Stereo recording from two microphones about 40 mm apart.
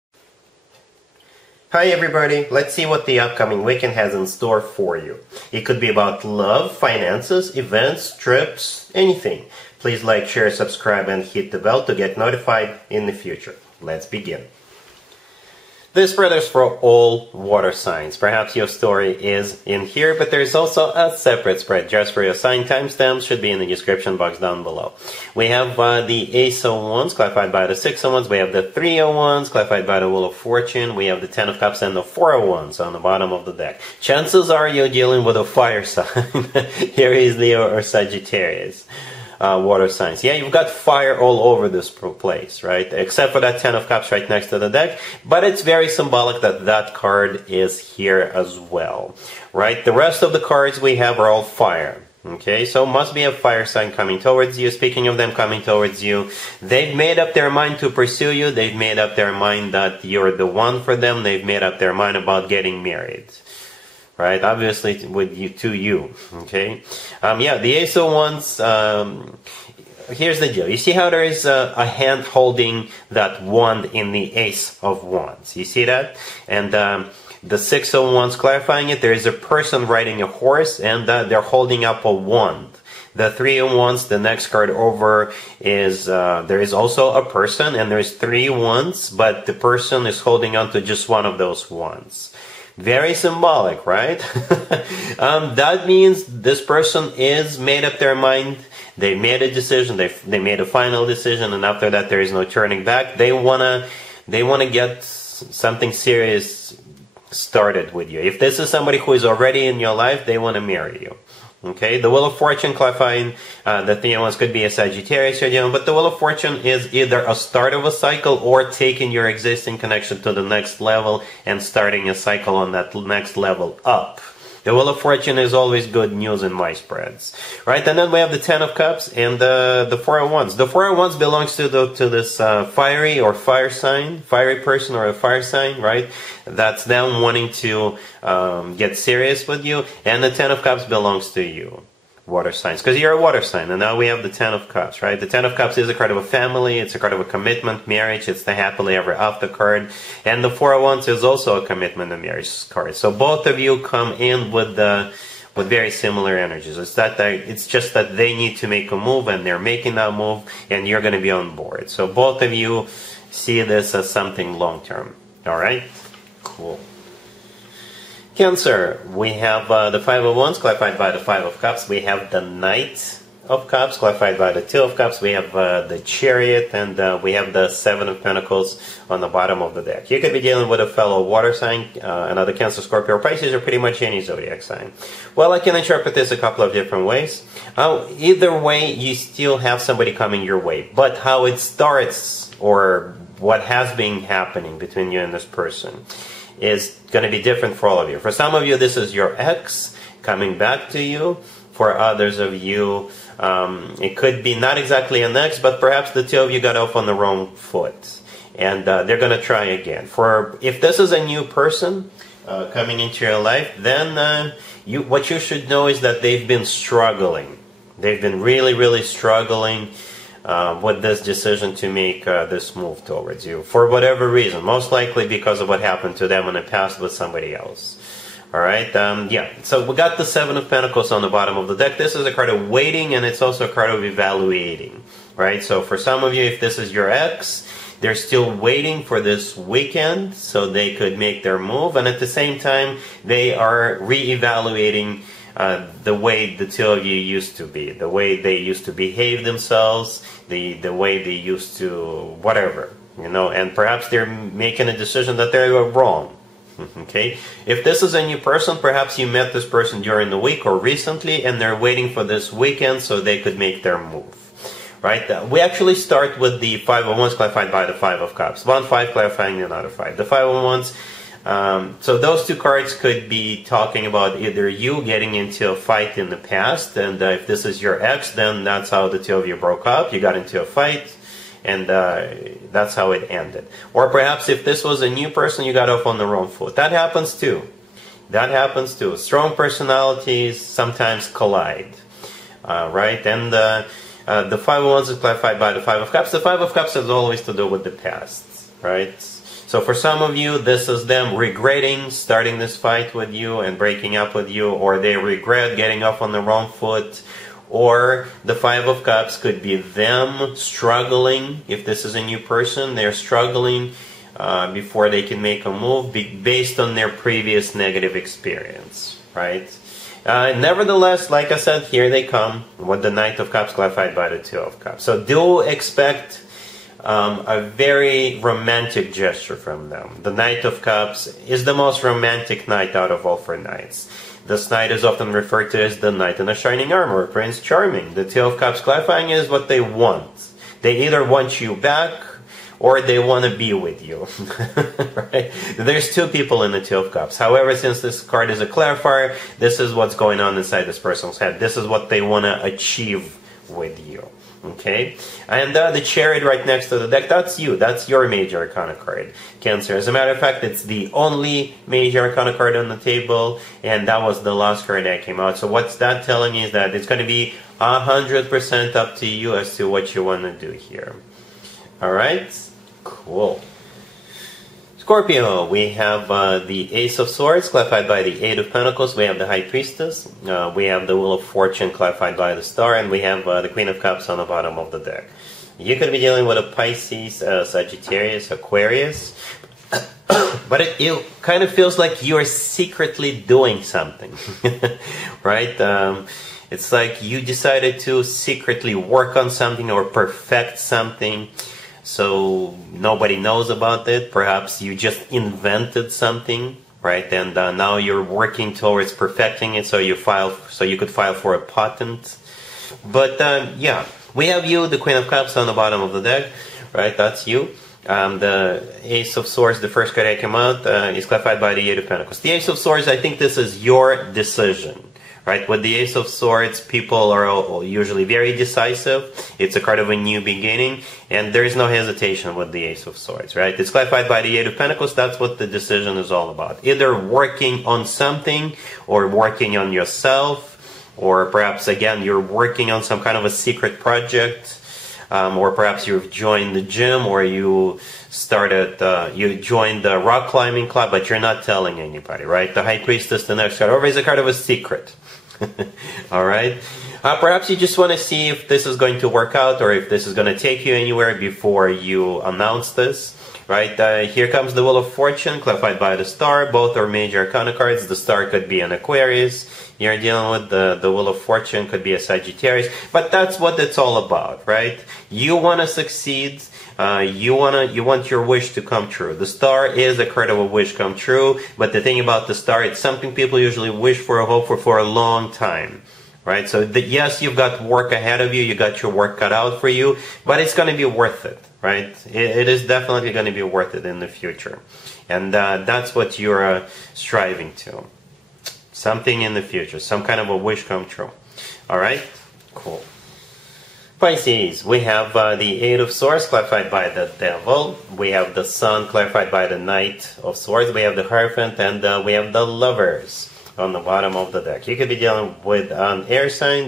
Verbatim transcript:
Hi everybody, let's see what the upcoming weekend has in store for you. It could be about love, finances, events, trips, anything. Please like, share, subscribe and hit the bell to get notified in the future. Let's begin. This spread is for all water signs. Perhaps your story is in here, but there's also a separate spread just for your sign. Timestamps should be in the description box down below. We have uh, the Ace of Wands clarified by the Six of Wands. We have the Three of Wands clarified by the Wheel of Fortune. We have the Ten of Cups and the Four of Wands on the bottom of the deck. Chances are you're dealing with a fire sign. Here is Leo or Sagittarius. Uh, water signs. Yeah, you've got fire all over this place, right? Except for that Ten of Cups right next to the deck. But it's very symbolic that that card is here as well, right? The rest of the cards we have are all fire. Okay, so must be a fire sign coming towards you. Speaking of them coming towards you, they've made up their mind to pursue you. They've made up their mind that you're the one for them. They've made up their mind about getting married. Right, obviously with you to you, okay? Um, yeah, the Ace of Wands, um, here's the deal. You see how there is a, a hand holding that wand in the Ace of Wands? You see that? And um, the Six of Wands clarifying it, there is a person riding a horse and uh, they're holding up a wand. The Three of Wands, the next card over, is uh, there is also a person and there's three wands, but the person is holding on to just one of those wands. Very symbolic, right? um, that means this person is made up their mind. They made a decision. They they made a final decision, and after that, there is no turning back. They wanna they wanna get something serious started with you. If this is somebody who is already in your life, they want to marry you. Okay, the Wheel of Fortune clarifying uh, the Three of Wands could be a Sagittarius you're dealing, but the Wheel of Fortune is either a start of a cycle or taking your existing connection to the next level and starting a cycle on that next level up. The Wheel of Fortune is always good news in my spreads, right? And then we have the Ten of Cups and uh, the Four of Wands. The Four of Wands belongs to the to this uh, fiery or fire sign, fiery person or a fire sign, right? That's them wanting to um, get serious with you. And the Ten of Cups belongs to you, water signs, because you're a water sign. And now we have the Ten of Cups, right? The Ten of Cups is a card of a family. It's a card of a commitment, marriage. It's the happily ever after card. And the Four of Wands is also a commitment and marriage card. So both of you come in with the with very similar energies. It's that they, it's just that they need to make a move and they're making that move and you're going to be on board. So both of you see this as something long term. All right? Cool. Cancer, we have uh, the Five of Wands clarified by the Five of Cups. We have the Knight of Cups clarified by the Two of Cups. We have uh, the Chariot, and uh, we have the Seven of Pentacles on the bottom of the deck. You could be dealing with a fellow water sign, uh, another Cancer, Scorpio, or Pisces, or pretty much any zodiac sign. Well, I can interpret this a couple of different ways. Uh, either way, you still have somebody coming your way. But how it starts, or what has been happening between you and this person, is going to be different for all of you. For some of you, this is your ex coming back to you. For others of you, um, it could be not exactly an ex, but perhaps the two of you got off on the wrong foot. And uh, they're going to try again. For if this is a new person uh, coming into your life, then uh, you, what you should know is that they've been struggling. They've been really, really struggling Uh, with this decision to make uh, this move towards you for whatever reason, most likely because of what happened to them in the past with somebody else. All right, um, yeah, so we got the Seven of Pentacles on the bottom of the deck. This is a card of waiting, and it's also a card of evaluating, right? So for some of you, if this is your ex, they're still waiting for this weekend so they could make their move, and at the same time, they are re-evaluating Uh, the way the two of you used to be, the way they used to behave themselves, the the way they used to whatever, you know, and perhaps they're making a decision that they were wrong. Okay, if this is a new person, perhaps you met this person during the week or recently, and they're waiting for this weekend so they could make their move. Right? We actually start with the Five of Wands clarified by the Five of Cups. One five clarifying another five. The Five of Wands Um, so those two cards could be talking about either you getting into a fight in the past, and uh, if this is your ex, then that's how the two of you broke up. You got into a fight, and uh, that's how it ended. Or perhaps if this was a new person, you got off on the wrong foot. That happens too. That happens too. Strong personalities sometimes collide, uh, right? And uh, uh, the Five of Wands is clarified by the Five of Cups. The Five of Cups has always to do with the past, right? So for some of you, this is them regretting starting this fight with you and breaking up with you, or they regret getting off on the wrong foot. Or the Five of Cups could be them struggling. If this is a new person, they're struggling uh, before they can make a move based on their previous negative experience, right? Uh, nevertheless, like I said, here they come with the Knight of Cups clarified by the Two of Cups. So do expect um, a very romantic gesture from them. The Knight of Cups is the most romantic knight out of all four knights. This knight is often referred to as the knight in a shining armor, Prince Charming. The Two of Cups clarifying is what they want. They either want you back or they want to be with you. Right? There's two people in the Two of Cups. However, since this card is a clarifier, this is what's going on inside this person's head. This is what they want to achieve with you. Okay? And uh, the Chariot right next to the deck, that's you. That's your Major Arcana card, Cancer. As a matter of fact, it's the only Major Arcana card on the table, and that was the last card that came out. So what's that telling me is that it's going to be one hundred percent up to you as to what you want to do here. Alright? Cool. Scorpio, we have uh, the Ace of Swords clarified by the Eight of Pentacles. We have the High Priestess. Uh, we have the Wheel of Fortune clarified by the Star. And we have uh, the Queen of Cups on the bottom of the deck. You could be dealing with a Pisces, uh, Sagittarius, Aquarius. But it, it kind of feels like you're secretly doing something. Right? Um, it's like you decided to secretly work on something or perfect something. So nobody knows about it. Perhaps you just invented something, right? And uh, now you're working towards perfecting it, so you file, so you could file for a patent. But uh, yeah, we have you, the Queen of Cups, on the bottom of the deck, right? That's you. Um, the Ace of Swords, the first card that came out, uh, is clarified by the Eight of Pentacles. The Ace of Swords, I think this is your decision. Right, with the Ace of Swords, people are usually very decisive. It's a card of a new beginning, and there is no hesitation with the Ace of Swords, right? It's clarified by the Eight of Pentacles. That's what the decision is all about. Either working on something, or working on yourself, or perhaps, again, you're working on some kind of a secret project, um, or perhaps you've joined the gym, or you started, uh, you joined the rock climbing club, but you're not telling anybody, right? The High Priestess, the next card over, is a card of a secret. Alright? Uh, perhaps you just want to see if this is going to work out or if this is going to take you anywhere before you announce this. Right? Uh, here comes the Wheel of Fortune, clarified by the Star. Both are Major Arcana cards. The Star could be an Aquarius. You're dealing with the, the Wheel of Fortune, could be a Sagittarius. But that's what it's all about, right? You want to succeed. Uh, you wanna, you want your wish to come true. The Star is a card of a wish come true, but the thing about the Star, it's something people usually wish for or hope for for a long time, right? So the, yes, you've got work ahead of you, you got your work cut out for you, but it's going to be worth it, right? It, it is definitely going to be worth it in the future, and uh, that's what you're uh, striving to. Something in the future, some kind of a wish come true. All right, cool. Pisces, we have uh, the Eight of Swords clarified by the Devil. We have the Sun clarified by the Knight of Swords. We have the Hierophant, and uh, we have the Lovers on the bottom of the deck. You could be dealing with an air sign.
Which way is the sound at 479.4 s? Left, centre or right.
Left.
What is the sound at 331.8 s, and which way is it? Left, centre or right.
Speech, left.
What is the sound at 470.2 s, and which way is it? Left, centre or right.
Speech, left.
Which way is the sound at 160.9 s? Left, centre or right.
Centre.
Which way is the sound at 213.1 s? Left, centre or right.
Left.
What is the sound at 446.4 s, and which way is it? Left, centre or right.
Speech, left.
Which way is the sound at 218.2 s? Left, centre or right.
Left.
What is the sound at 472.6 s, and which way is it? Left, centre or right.
Speech, left.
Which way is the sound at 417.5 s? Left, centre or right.
Centre.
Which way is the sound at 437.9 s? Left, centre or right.
Left.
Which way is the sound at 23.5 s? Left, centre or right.
Left.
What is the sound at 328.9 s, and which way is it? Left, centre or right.
Speech, left.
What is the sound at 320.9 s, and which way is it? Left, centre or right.
Speech, left.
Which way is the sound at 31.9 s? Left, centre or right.
Left.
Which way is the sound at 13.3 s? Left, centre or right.
Left.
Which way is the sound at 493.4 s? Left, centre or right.
Centre.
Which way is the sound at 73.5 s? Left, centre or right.
Left.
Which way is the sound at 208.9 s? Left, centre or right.
Left.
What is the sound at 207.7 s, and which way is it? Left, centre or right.
Speech, left.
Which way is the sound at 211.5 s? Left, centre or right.
Left.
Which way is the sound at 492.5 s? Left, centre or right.
Centre.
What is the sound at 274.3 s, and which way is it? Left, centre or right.
Speech, centre.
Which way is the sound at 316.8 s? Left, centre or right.
Left.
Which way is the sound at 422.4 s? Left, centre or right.
Centre.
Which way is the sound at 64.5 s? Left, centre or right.
Left.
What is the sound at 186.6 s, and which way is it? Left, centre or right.
Speech, left.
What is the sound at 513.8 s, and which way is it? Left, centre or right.
Speech, left.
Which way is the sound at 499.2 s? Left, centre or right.
Centre.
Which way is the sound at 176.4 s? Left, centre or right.
Left.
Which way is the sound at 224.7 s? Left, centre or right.
Left.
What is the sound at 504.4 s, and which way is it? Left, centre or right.
Speech, left.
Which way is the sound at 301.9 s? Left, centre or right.
Centre.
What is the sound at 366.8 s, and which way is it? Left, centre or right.
Speech, centre.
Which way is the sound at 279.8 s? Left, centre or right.
Left.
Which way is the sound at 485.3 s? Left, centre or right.
Centre.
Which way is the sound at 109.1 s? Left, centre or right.
Centre.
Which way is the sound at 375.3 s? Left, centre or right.
Left.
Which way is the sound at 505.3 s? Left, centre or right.
Left.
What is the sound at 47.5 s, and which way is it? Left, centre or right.
Speech, left.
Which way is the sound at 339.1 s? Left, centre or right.
Left.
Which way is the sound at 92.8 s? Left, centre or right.
Left.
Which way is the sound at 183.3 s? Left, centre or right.
Left.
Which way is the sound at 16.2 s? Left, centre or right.
Left.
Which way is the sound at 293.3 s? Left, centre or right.
Left.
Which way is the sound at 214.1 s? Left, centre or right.
Left.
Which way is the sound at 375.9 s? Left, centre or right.
Left.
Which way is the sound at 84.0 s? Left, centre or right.
Left.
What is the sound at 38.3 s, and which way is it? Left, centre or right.
Speech, left.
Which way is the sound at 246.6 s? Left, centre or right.
Left.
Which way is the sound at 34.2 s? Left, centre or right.
Centre.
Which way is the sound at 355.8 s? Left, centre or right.
Left.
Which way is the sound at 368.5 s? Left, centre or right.
Centre.